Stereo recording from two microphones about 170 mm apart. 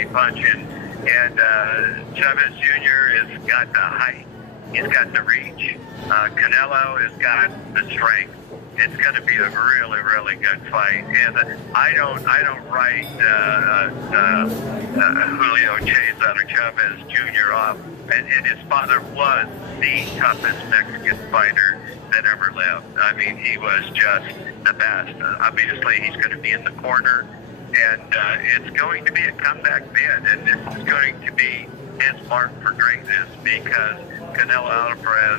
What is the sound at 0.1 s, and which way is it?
Speech, 55° left (ahead or behind).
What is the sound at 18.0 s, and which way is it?
Speech, 55° left (ahead or behind).